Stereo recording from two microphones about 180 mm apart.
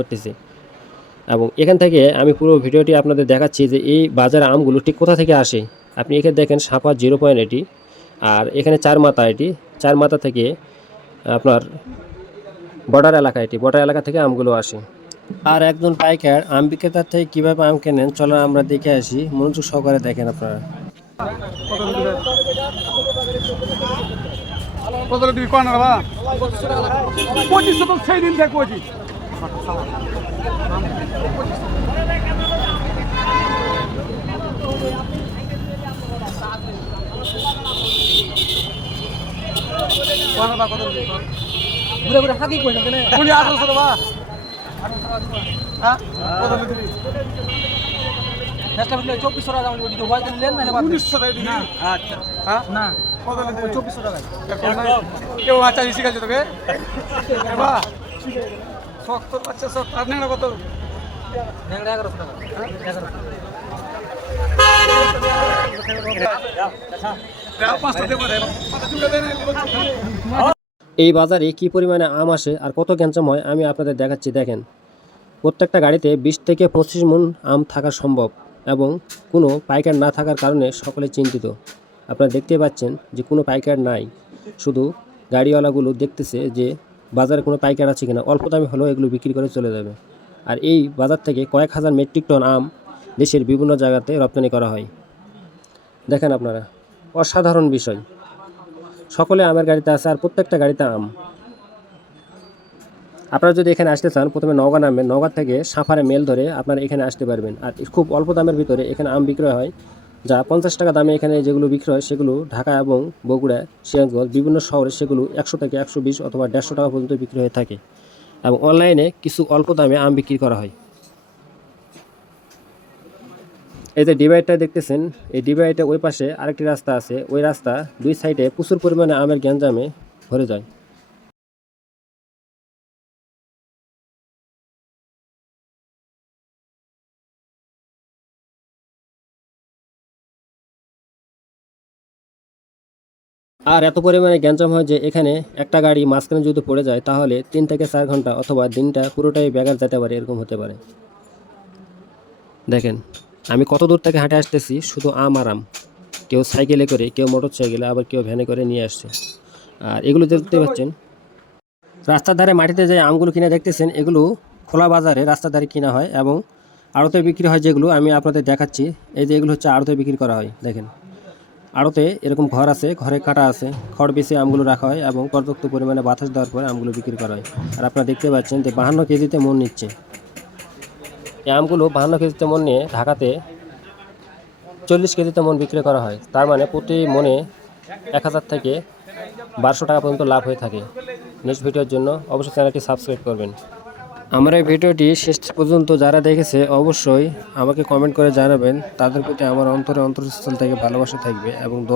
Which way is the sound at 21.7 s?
15° right (ahead or behind).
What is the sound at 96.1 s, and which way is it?
Speech, 25° left (ahead or behind).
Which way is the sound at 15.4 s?
50° left (ahead or behind).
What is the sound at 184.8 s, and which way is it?
Speech, 35° left (ahead or behind).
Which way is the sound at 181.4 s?
35° left (ahead or behind).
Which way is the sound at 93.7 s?
45° left (ahead or behind).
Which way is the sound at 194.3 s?
60° left (ahead or behind).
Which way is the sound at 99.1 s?
20° left (ahead or behind).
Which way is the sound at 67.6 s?
5° right (ahead or behind).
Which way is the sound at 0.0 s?
40° left (ahead or behind).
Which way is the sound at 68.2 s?
5° left (ahead or behind).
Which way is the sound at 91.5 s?
35° left (ahead or behind).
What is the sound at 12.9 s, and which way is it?
Speech, 20° left (ahead or behind).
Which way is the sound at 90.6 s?
90° left.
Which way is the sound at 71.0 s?
35° left (ahead or behind).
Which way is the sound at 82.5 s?
35° left (ahead or behind).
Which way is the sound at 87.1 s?
35° left (ahead or behind).